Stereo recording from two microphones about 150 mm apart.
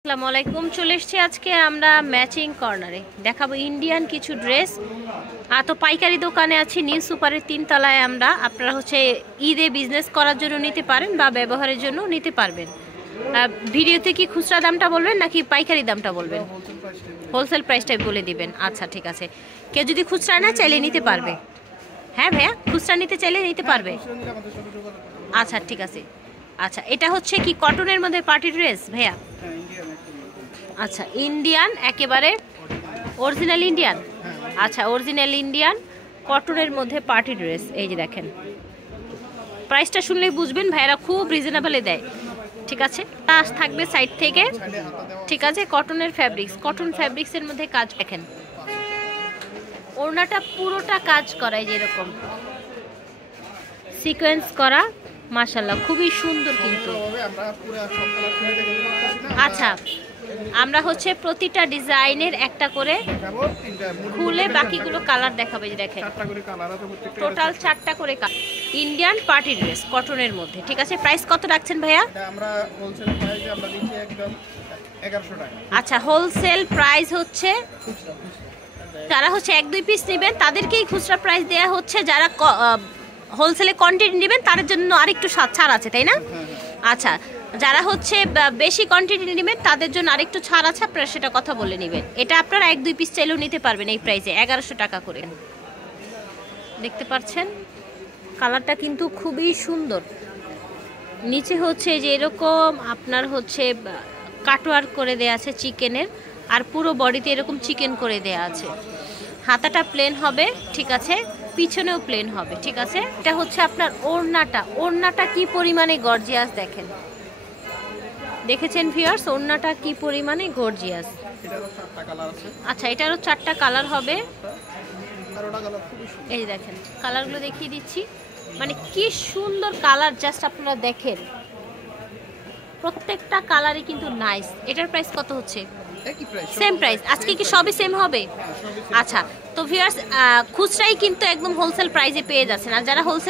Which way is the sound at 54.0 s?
10° left (ahead or behind).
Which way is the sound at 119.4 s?
10° left (ahead or behind).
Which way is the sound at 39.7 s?
5° left (ahead or behind).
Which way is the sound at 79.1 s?
Centre (ahead or behind).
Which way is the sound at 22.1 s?
5° left (ahead or behind).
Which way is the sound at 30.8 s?
20° left (ahead or behind).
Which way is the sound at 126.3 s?
15° left (ahead or behind).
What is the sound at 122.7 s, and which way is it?
A woman's voice, 5° left (ahead or behind).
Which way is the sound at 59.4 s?
5° left (ahead or behind).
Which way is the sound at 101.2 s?
30° left (ahead or behind).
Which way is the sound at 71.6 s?
5° left (ahead or behind).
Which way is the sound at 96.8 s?
5° left (ahead or behind).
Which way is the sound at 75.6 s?
5° left (ahead or behind).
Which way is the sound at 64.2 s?
5° left (ahead or behind).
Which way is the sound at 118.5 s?
15° left (ahead or behind).